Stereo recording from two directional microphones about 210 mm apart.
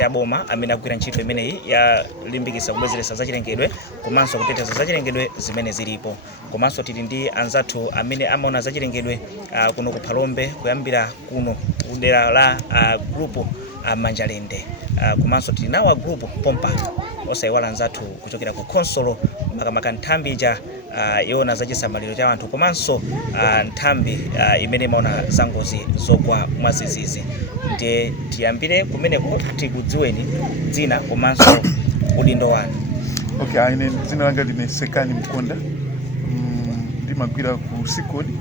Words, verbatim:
Aboma amene agwira ntchito imeneyi ya limbikitsa kubwezeretsa zachilengedwe komanso kuteteza zachilengedwe zimene zilipo. Komanso tili ndi anzathu amene amaona zachilengedwe uh, kuno kuphalombe kuyambira kuno kudera la uh, grupu uh, Manjalende. Uh, komanso tili nawo grupu Pompano osaiwala anzathu kuchokera ku Konsolo makamaka nthambi ja uh, yona zachisamaliro cha anthu komanso uh, nthambi uh, imene maona zangozi zogwa mwazizizi. Ndiye tiyambire kumeneko tikudziweni dzina komanso udindo wanu. Okay, ine dzina langa line Sekani Mkonda. Mm, ndimagwira ku Sikoli.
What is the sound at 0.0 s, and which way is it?
Speech, 50° left (ahead or behind).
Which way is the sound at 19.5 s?
50° left (ahead or behind).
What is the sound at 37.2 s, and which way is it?
Speech, 15° left (ahead or behind).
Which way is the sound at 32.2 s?
50° left (ahead or behind).